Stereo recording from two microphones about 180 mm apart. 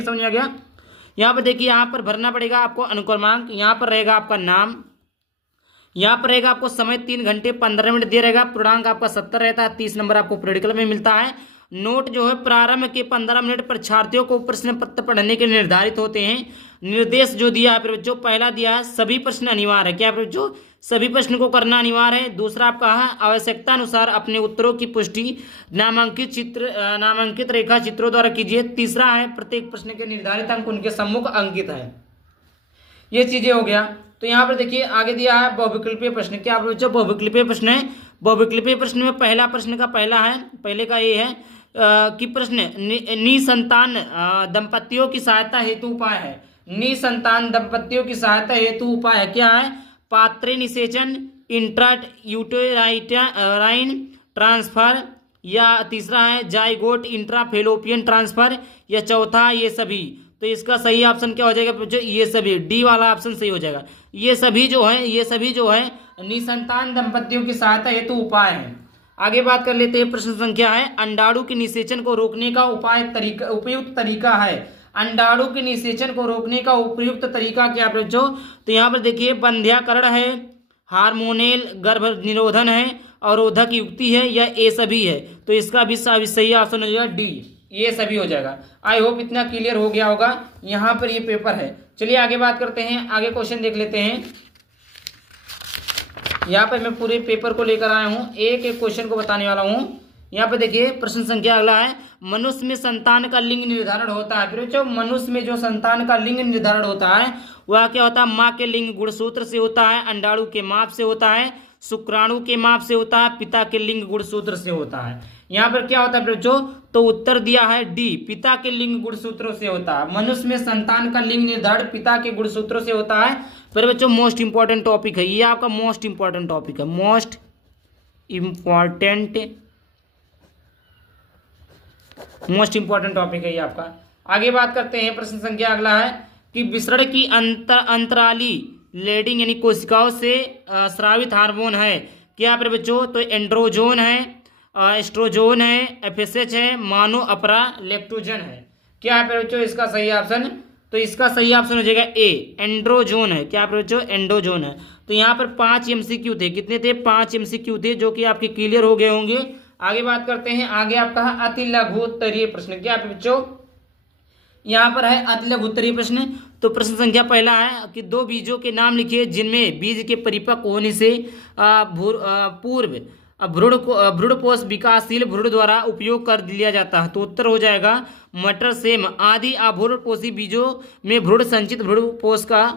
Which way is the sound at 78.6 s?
40° left (ahead or behind).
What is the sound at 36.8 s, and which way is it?
A man's voice, 30° left (ahead or behind).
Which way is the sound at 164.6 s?
10° left (ahead or behind).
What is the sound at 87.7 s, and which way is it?
Speech, 5° left (ahead or behind).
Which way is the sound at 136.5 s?
20° left (ahead or behind).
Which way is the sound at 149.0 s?
5° left (ahead or behind).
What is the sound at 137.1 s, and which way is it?
A man's voice, 40° left (ahead or behind).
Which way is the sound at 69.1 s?
15° left (ahead or behind).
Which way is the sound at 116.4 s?
35° left (ahead or behind).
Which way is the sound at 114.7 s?
10° left (ahead or behind).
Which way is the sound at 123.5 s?
35° left (ahead or behind).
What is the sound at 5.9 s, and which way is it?
Speech, 40° left (ahead or behind).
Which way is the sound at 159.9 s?
5° left (ahead or behind).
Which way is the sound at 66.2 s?
25° left (ahead or behind).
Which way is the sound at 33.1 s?
10° left (ahead or behind).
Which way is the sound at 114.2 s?
30° left (ahead or behind).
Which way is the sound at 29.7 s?
20° left (ahead or behind).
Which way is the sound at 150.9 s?
20° left (ahead or behind).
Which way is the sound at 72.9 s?
15° left (ahead or behind).